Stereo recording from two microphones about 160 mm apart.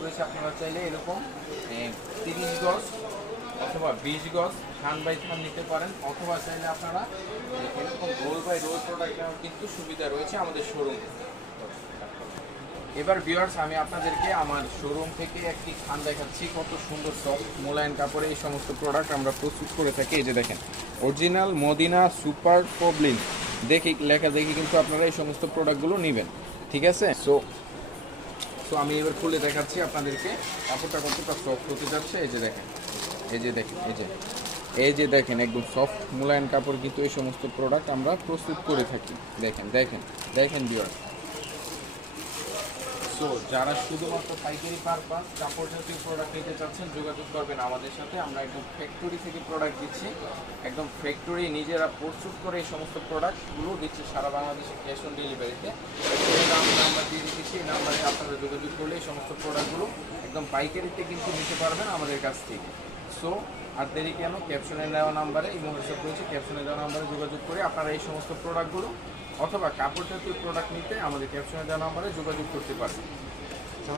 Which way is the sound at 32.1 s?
30° right (ahead or behind).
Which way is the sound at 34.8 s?
35° right (ahead or behind).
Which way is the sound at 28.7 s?
30° right (ahead or behind).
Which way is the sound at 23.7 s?
50° right (ahead or behind).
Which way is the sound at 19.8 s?
55° right (ahead or behind).